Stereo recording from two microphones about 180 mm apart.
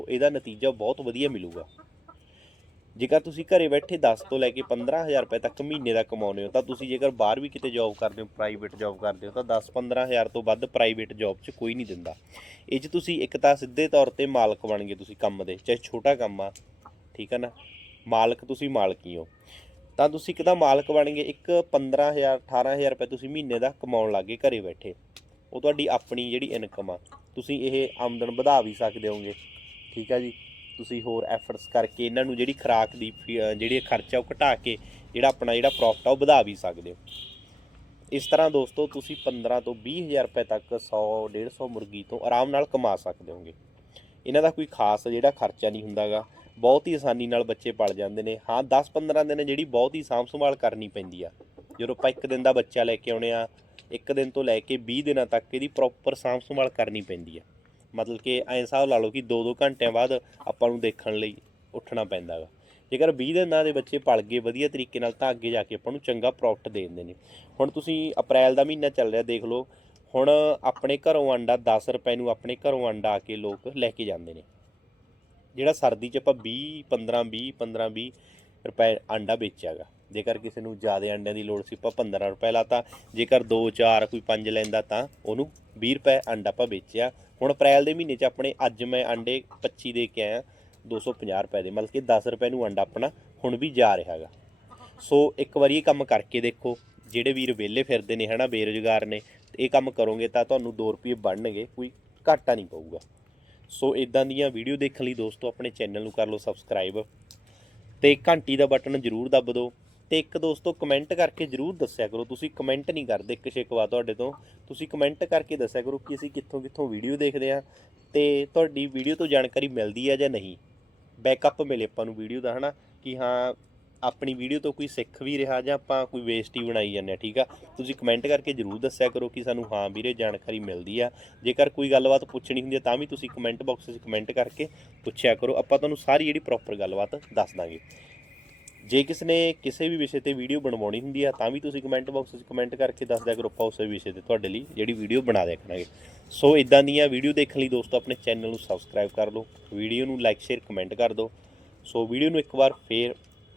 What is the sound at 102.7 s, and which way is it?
Speech, centre (ahead or behind).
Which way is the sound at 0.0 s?
10° right (ahead or behind).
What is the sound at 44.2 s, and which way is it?
Speech, 5° right (ahead or behind).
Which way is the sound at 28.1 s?
25° right (ahead or behind).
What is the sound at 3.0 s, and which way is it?
Speech, 5° right (ahead or behind).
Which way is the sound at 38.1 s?
Centre (ahead or behind).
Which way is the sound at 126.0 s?
Centre (ahead or behind).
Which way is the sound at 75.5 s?
5° right (ahead or behind).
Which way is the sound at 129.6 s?
5° right (ahead or behind).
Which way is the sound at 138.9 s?
5° right (ahead or behind).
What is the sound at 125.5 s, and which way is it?
A man's voice, 35° left (ahead or behind).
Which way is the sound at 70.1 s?
Centre (ahead or behind).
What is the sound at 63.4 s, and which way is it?
Speech, 10° right (ahead or behind).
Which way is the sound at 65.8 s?
5° right (ahead or behind).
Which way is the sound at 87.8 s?
10° right (ahead or behind).